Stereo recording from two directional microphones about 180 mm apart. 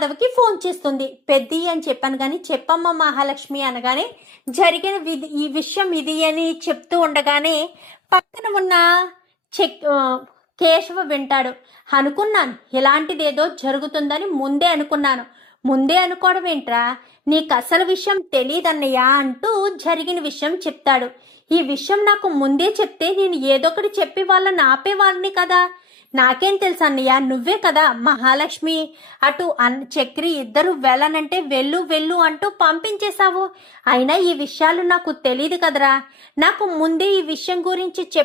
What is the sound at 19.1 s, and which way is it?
A woman's voice, 25° right (ahead or behind).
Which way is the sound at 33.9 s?
25° right (ahead or behind).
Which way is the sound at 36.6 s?
30° right (ahead or behind).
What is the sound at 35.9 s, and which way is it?
A woman's voice, 60° right (ahead or behind).